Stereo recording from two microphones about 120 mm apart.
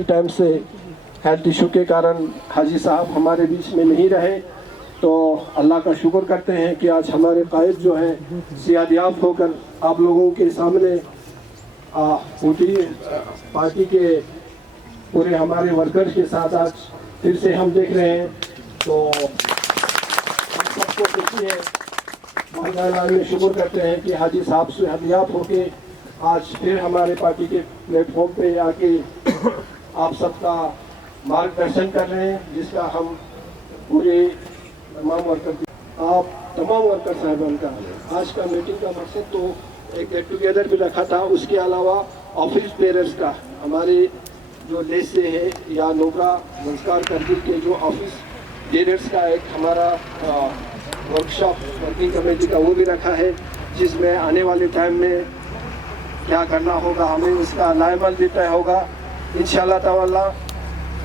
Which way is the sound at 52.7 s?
40° right (ahead or behind).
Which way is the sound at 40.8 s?
35° right (ahead or behind).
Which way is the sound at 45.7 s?
40° right (ahead or behind).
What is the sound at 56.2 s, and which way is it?
Speech, 30° right (ahead or behind).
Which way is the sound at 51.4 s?
60° right (ahead or behind).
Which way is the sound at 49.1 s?
45° right (ahead or behind).